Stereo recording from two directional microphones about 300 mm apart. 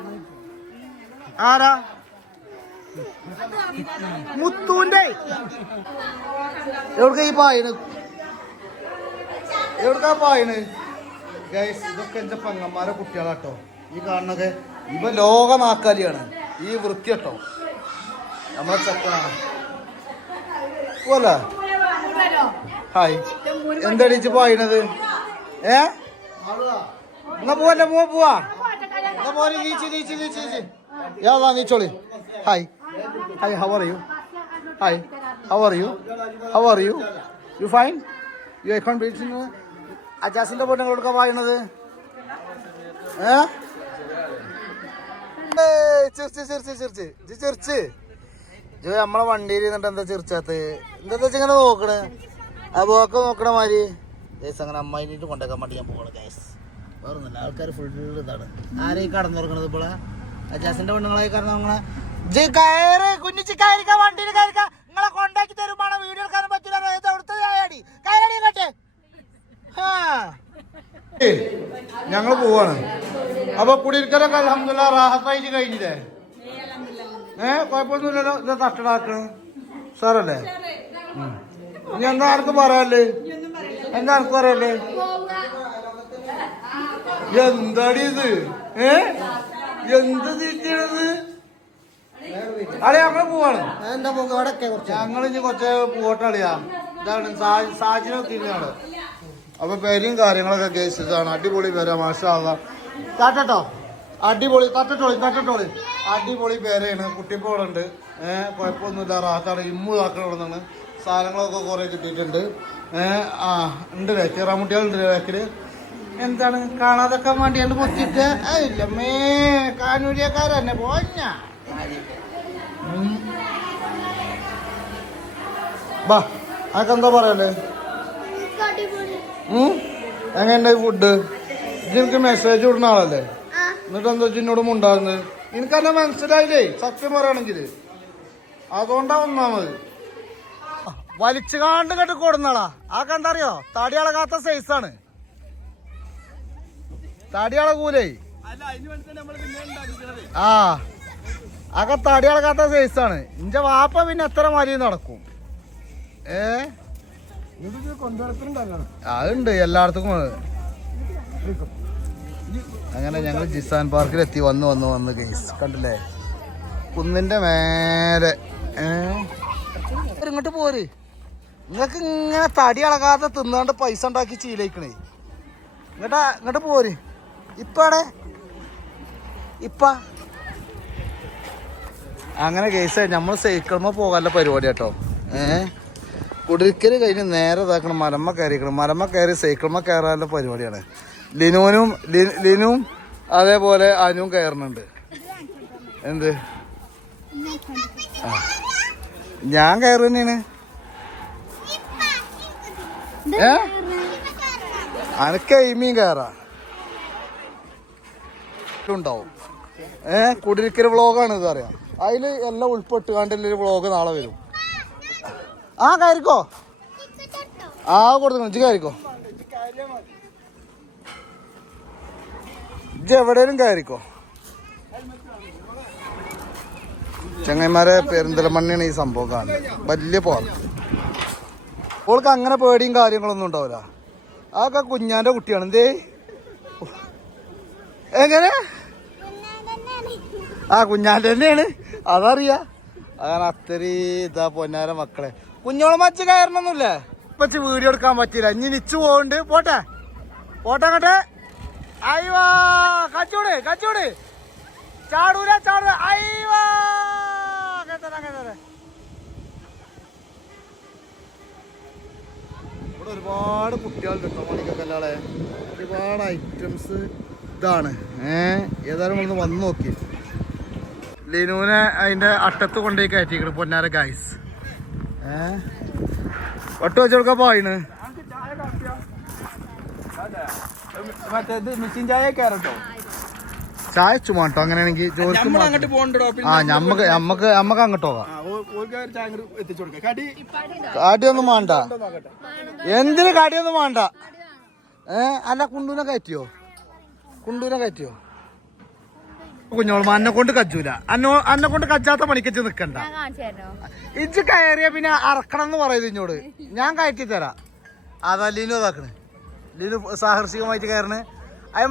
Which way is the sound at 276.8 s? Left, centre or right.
Centre.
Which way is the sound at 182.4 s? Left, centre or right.
Centre.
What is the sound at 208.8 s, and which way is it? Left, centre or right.
Speech, centre.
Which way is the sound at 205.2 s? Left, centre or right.
Centre.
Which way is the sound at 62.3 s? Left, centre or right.
Right.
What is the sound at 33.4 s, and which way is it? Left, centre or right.
A man's voice, centre.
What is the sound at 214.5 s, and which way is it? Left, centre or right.
Children playing, right.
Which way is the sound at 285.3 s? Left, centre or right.
Left.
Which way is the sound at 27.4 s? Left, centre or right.
Centre.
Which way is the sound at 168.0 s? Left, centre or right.
Centre.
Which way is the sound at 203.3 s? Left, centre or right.
Centre.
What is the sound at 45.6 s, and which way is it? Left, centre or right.
A man's voice, centre.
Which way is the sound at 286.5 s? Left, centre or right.
Centre.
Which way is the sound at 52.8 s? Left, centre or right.
Centre.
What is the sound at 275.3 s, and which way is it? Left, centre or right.
Speech, centre.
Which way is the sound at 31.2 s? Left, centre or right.
Right.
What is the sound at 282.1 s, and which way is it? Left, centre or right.
Speech, centre.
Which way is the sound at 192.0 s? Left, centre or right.
Centre.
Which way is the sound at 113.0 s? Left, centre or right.
Centre.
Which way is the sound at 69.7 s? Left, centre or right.
Centre.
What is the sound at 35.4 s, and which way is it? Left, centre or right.
A man's voice, centre.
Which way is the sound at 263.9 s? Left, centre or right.
Centre.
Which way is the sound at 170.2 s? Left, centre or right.
Centre.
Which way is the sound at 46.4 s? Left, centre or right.
Centre.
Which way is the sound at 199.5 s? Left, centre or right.
Centre.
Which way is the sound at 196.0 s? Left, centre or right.
Centre.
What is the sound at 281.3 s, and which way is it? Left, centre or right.
Speech, centre.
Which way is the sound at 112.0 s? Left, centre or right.
Centre.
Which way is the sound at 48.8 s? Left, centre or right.
Centre.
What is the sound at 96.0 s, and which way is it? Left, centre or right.
A man's voice, centre.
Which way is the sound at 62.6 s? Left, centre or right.
Centre.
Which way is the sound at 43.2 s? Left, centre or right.
Centre.